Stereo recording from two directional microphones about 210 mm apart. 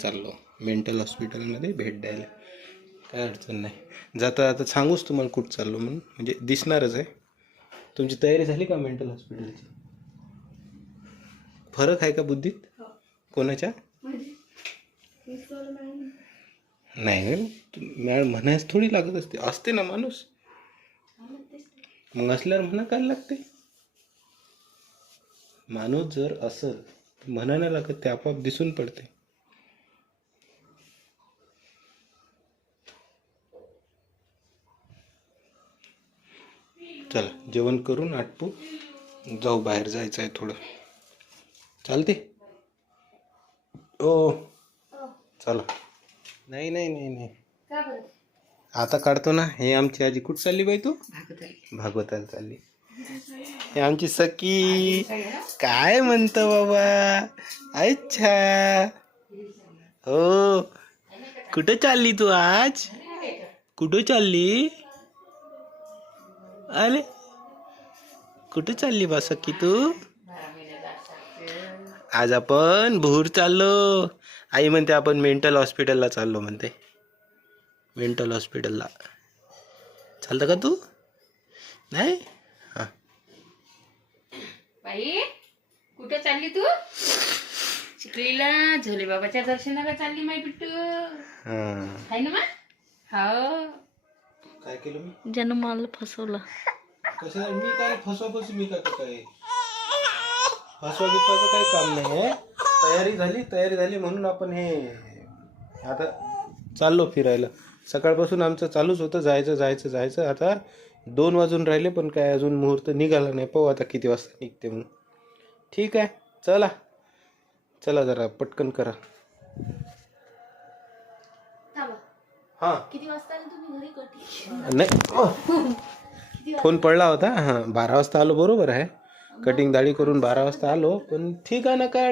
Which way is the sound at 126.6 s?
5° right (ahead or behind).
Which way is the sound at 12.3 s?
35° left (ahead or behind).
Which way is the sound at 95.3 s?
5° right (ahead or behind).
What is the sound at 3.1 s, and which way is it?
Speech, 25° right (ahead or behind).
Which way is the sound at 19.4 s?
5° right (ahead or behind).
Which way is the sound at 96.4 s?
20° left (ahead or behind).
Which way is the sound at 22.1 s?
55° right (ahead or behind).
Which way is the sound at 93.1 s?
60° right (ahead or behind).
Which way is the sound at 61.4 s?
20° right (ahead or behind).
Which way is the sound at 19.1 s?
30° right (ahead or behind).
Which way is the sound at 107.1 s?
35° left (ahead or behind).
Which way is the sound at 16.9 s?
30° right (ahead or behind).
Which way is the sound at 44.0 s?
20° left (ahead or behind).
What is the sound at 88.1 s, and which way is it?
Speech, 50° right (ahead or behind).